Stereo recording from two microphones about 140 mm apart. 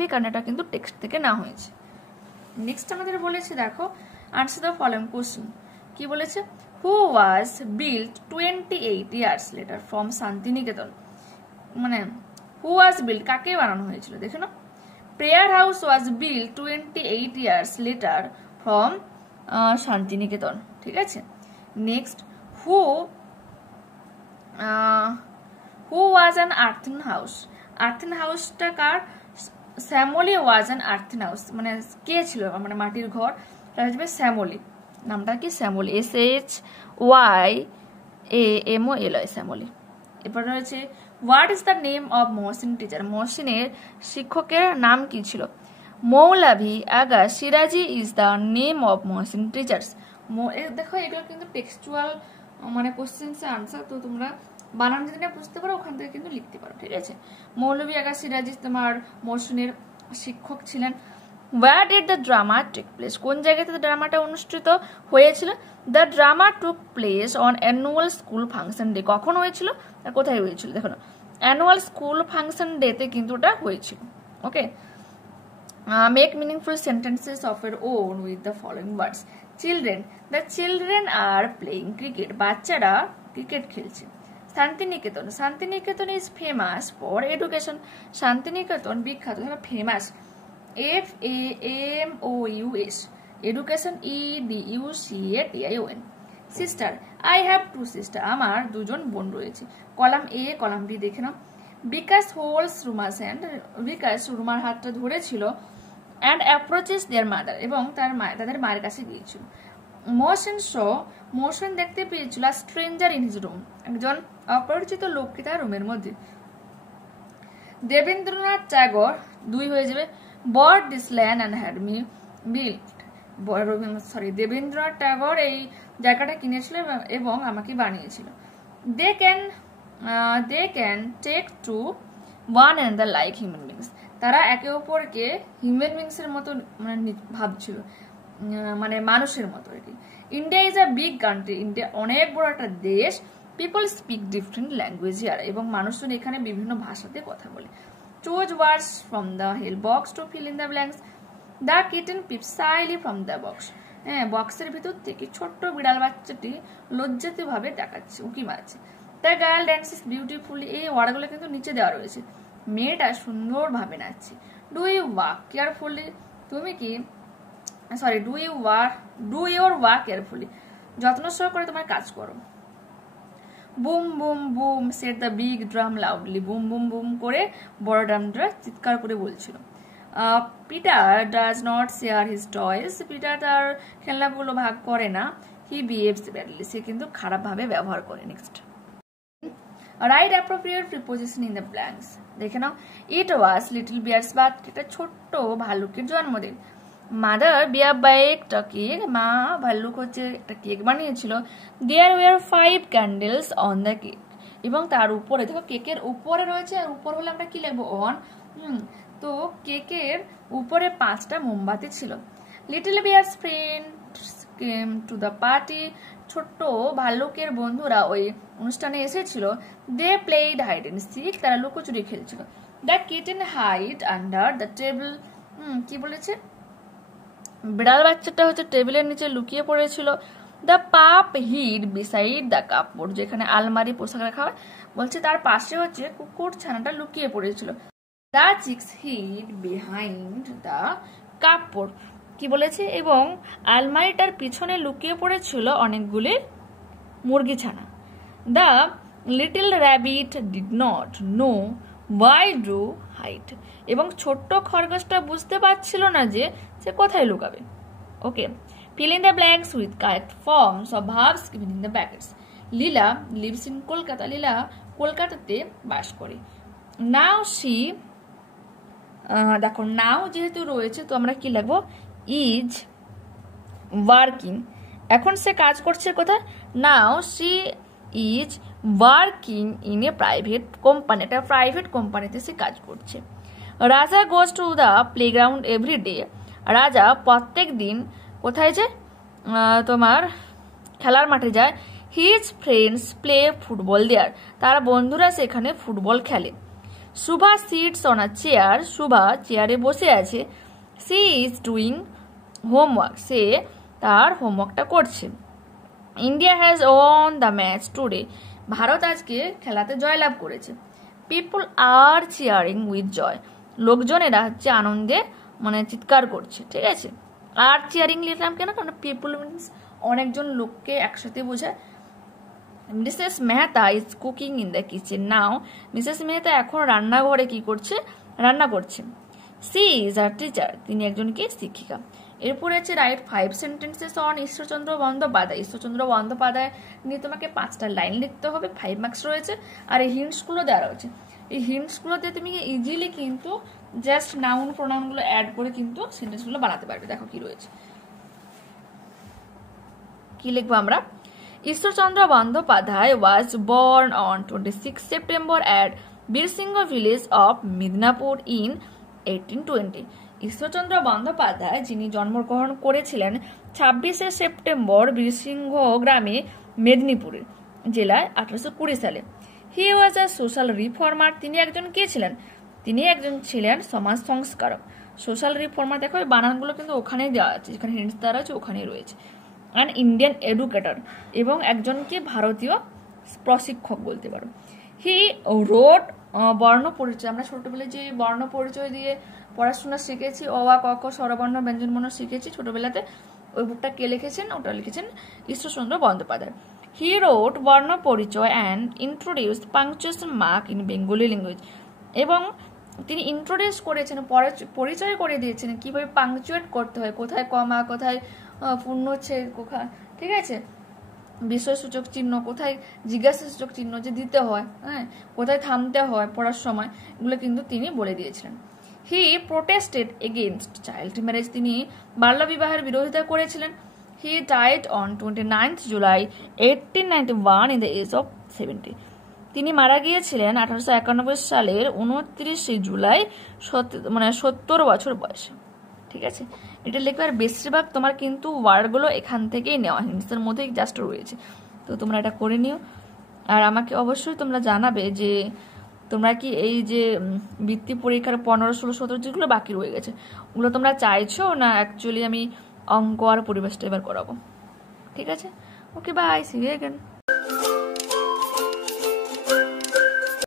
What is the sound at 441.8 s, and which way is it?
A woman's voice, 35° right (ahead or behind).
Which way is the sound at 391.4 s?
25° right (ahead or behind).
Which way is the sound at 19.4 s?
40° right (ahead or behind).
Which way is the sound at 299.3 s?
35° right (ahead or behind).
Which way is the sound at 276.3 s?
35° right (ahead or behind).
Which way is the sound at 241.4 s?
40° right (ahead or behind).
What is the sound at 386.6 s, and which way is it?
A woman's voice, 45° right (ahead or behind).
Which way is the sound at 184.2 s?
20° right (ahead or behind).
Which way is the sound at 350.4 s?
30° right (ahead or behind).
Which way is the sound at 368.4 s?
55° right (ahead or behind).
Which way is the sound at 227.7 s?
30° right (ahead or behind).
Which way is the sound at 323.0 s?
30° right (ahead or behind).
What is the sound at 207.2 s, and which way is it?
A woman's voice, 30° right (ahead or behind).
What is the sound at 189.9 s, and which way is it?
A woman's voice, 25° right (ahead or behind).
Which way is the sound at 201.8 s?
45° right (ahead or behind).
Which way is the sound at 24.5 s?
20° right (ahead or behind).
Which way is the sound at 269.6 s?
40° right (ahead or behind).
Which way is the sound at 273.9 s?
55° right (ahead or behind).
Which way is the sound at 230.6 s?
30° right (ahead or behind).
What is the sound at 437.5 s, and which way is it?
A woman's voice, 30° right (ahead or behind).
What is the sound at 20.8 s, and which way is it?
A woman's voice, 20° right (ahead or behind).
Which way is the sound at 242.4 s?
60° right (ahead or behind).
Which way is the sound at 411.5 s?
35° right (ahead or behind).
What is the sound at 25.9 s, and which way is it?
A woman's voice, 20° right (ahead or behind).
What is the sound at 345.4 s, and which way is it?
A woman's voice, 45° right (ahead or behind).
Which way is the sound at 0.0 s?
25° right (ahead or behind).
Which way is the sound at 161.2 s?
20° right (ahead or behind).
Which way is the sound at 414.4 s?
25° right (ahead or behind).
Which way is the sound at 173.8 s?
20° right (ahead or behind).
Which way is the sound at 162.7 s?
20° right (ahead or behind).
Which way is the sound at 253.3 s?
50° right (ahead or behind).